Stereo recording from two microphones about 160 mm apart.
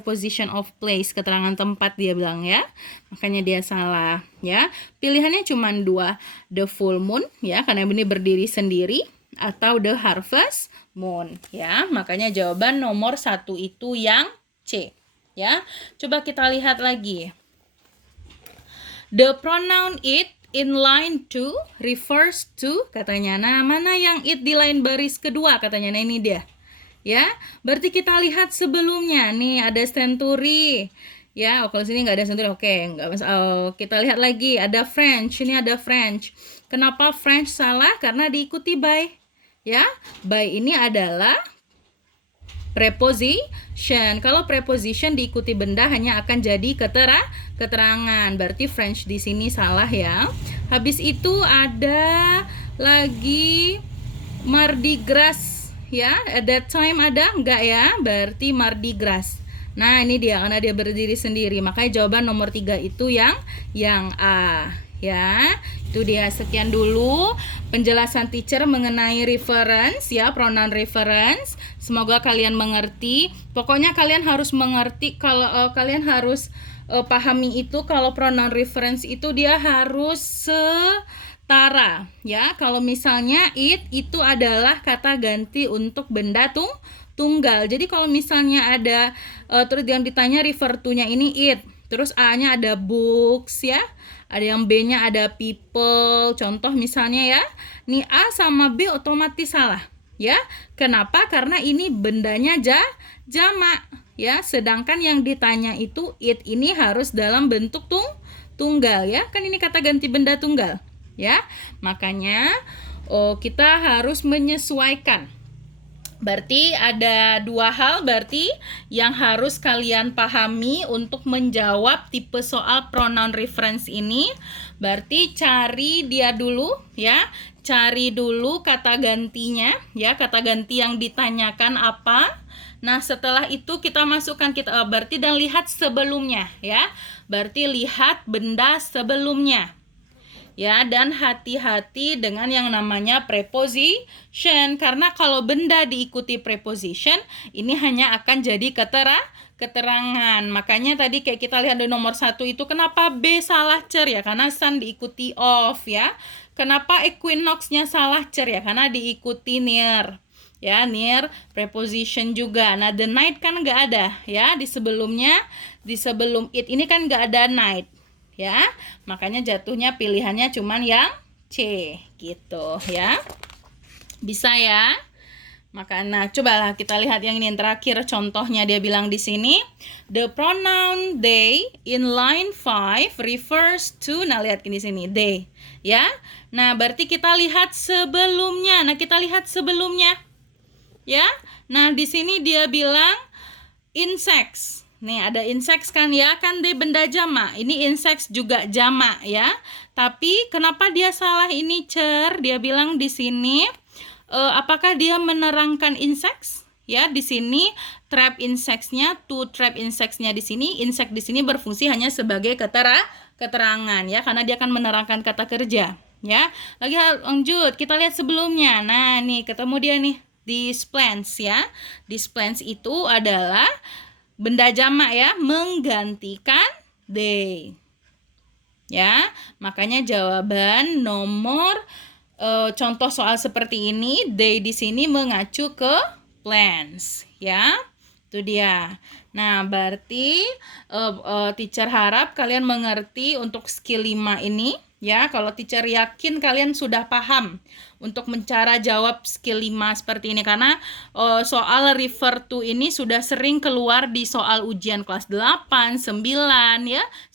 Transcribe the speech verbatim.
position of place, keterangan tempat dia bilang ya. Makanya dia salah ya. Pilihannya cuma dua, the full moon ya, karena ini berdiri sendiri, atau the harvest moon ya. Makanya jawaban nomor satu itu yang C ya. Coba kita lihat lagi. The pronoun it in line two refers to, katanya. Nah, mana yang it di line baris kedua, katanya. Nah, ini dia. Ya, berarti kita lihat sebelumnya nih ada century. Ya, oh, kalau sini nggak ada century, oke, okay, nggak masalah. Oh, kita lihat lagi ada French. Ini ada French. Kenapa French salah? Karena diikuti by. Ya, by ini adalah preposition. Kalau preposition diikuti benda hanya akan jadi ketera keterangan. Berarti French di sini salah ya. Habis itu ada lagi Mardi Gras. Ya, at that time ada enggak ya? Berarti Mardi Gras. Nah, ini dia karena dia berdiri sendiri. Makanya jawaban nomor tiga itu yang yang A. Ya, itu dia. Sekian dulu penjelasan teacher mengenai reference ya, pronoun reference. Semoga kalian mengerti. Pokoknya kalian harus mengerti kalau uh, kalian harus uh, pahami itu kalau pronoun reference itu dia harus se Tara ya. Kalau misalnya it itu adalah kata ganti untuk benda tung tunggal. Jadi kalau misalnya ada uh, terus yang ditanya refer to-nya ini it, terus A-nya ada books ya. Ada yang B-nya ada people. Contoh misalnya ya. Nih A sama B otomatis salah ya. Kenapa? Karena ini bendanya ja jamak ya. Sedangkan yang ditanya itu it ini harus dalam bentuk tung tunggal ya. Kan ini kata ganti benda tunggal. Ya, makanya oh, kita harus menyesuaikan. Berarti ada dua hal berarti yang harus kalian pahami untuk menjawab tipe soal pronoun reference ini. Berarti cari dia dulu ya. Cari dulu kata gantinya ya, kata ganti yang ditanyakan apa. Nah, setelah itu kita masukkan kita berarti dan lihat sebelumnya ya. Berarti lihat benda sebelumnya. Ya, dan hati-hati dengan yang namanya preposition, karena kalau benda diikuti preposition ini hanya akan jadi ketera keterangan. Makanya tadi kayak kita lihat di nomor satu itu kenapa B salah cer ya, karena sun diikuti of ya. Kenapa equinox-nya salah cer ya, karena diikuti near ya, near preposition juga. Nah, the night kan nggak ada ya di sebelumnya, di sebelum it ini kan nggak ada night ya, makanya jatuhnya pilihannya cuman yang C gitu ya. Bisa ya. Maka nah cobalah kita lihat yang ini yang terakhir contohnya. Dia bilang di sini the pronoun they in line five refers to, nah lihat di sini they ya. Nah, berarti kita lihat sebelumnya. Nah, kita lihat sebelumnya ya. Nah, di sini dia bilang insects. Nih ada insects kan ya, kan dia benda jamak. Ini insects juga jamak ya. Tapi kenapa dia salah ini cer? Dia bilang di sini uh, apakah dia menerangkan insects? Ya, di sini trap insects-nya, to trap insects-nya di sini, insect di sini berfungsi hanya sebagai ketera keterangan ya, karena dia akan menerangkan kata kerja ya. Lagi lanjut, kita lihat sebelumnya. Nah, nih ketemu dia nih displants ya. Displants itu adalah benda jamak ya, menggantikan they. Ya, makanya jawaban nomor e, contoh soal seperti ini, they di sini mengacu ke plants, ya. Itu dia. Nah, berarti e, e, teacher harap kalian mengerti untuk skill lima ini, ya. Kalau teacher yakin kalian sudah paham untuk mencara jawab skill lima seperti ini, karena uh, soal refer to ini sudah sering keluar di soal ujian kelas delapan, sembilan ya.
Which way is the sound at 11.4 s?
35° left (ahead or behind).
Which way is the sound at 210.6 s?
45° left (ahead or behind).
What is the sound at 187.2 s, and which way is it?
A woman's voice, 40° left (ahead or behind).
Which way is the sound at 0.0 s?
55° left (ahead or behind).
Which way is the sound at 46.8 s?
65° left (ahead or behind).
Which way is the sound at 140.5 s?
40° left (ahead or behind).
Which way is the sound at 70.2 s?
65° left (ahead or behind).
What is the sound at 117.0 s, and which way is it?
A woman's voice, 40° left (ahead or behind).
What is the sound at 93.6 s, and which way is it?
A woman's voice, 65° left (ahead or behind).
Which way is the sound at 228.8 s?
40° left (ahead or behind).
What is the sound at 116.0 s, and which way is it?
Speech, 40° left (ahead or behind).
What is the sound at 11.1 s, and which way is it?
Speech, 50° left (ahead or behind).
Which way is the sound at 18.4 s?
40° left (ahead or behind).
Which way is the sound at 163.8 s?
45° left (ahead or behind).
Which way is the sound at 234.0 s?
40° left (ahead or behind).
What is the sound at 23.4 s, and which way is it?
A woman's voice, 65° left (ahead or behind).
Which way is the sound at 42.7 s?
65° left (ahead or behind).